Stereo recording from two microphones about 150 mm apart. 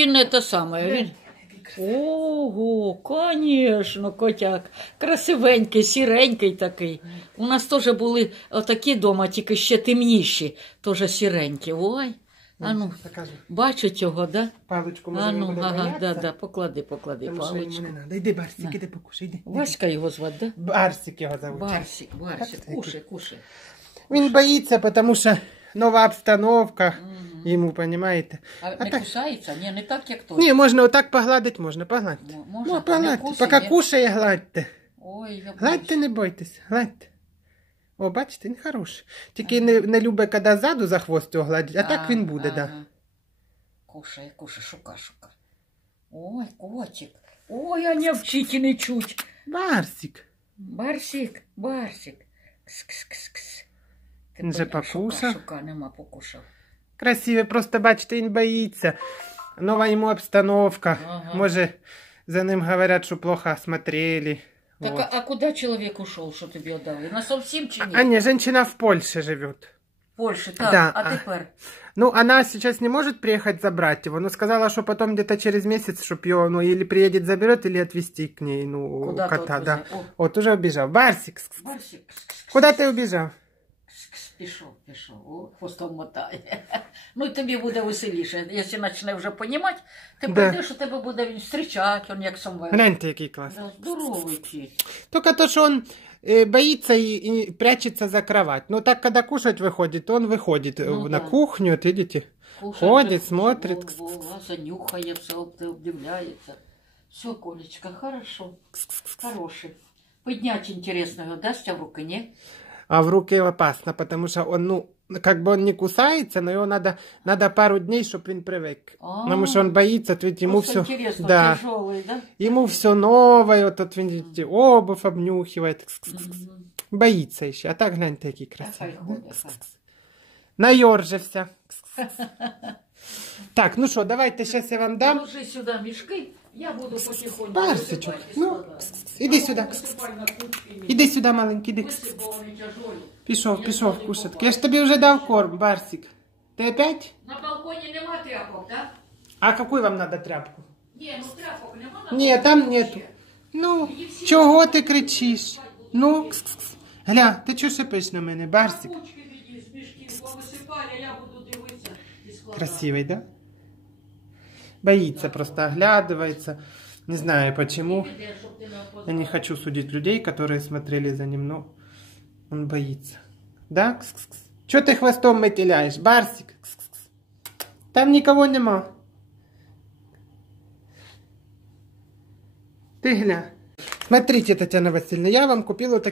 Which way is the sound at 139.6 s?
40° right (ahead or behind).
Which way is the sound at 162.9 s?
45° right (ahead or behind).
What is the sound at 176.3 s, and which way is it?
Writing, 30° right (ahead or behind).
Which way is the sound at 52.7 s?
40° right (ahead or behind).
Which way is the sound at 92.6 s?
50° right (ahead or behind).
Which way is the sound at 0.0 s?
40° right (ahead or behind).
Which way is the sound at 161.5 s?
60° right (ahead or behind).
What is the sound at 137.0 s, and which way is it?
Speech, 35° right (ahead or behind).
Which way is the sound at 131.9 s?
65° left (ahead or behind).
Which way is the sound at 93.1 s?
40° right (ahead or behind).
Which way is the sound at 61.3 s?
10° right (ahead or behind).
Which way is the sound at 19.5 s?
45° right (ahead or behind).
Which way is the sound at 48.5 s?
40° right (ahead or behind).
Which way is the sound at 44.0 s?
35° right (ahead or behind).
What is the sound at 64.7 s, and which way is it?
Speech, 45° right (ahead or behind).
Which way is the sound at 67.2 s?
25° right (ahead or behind).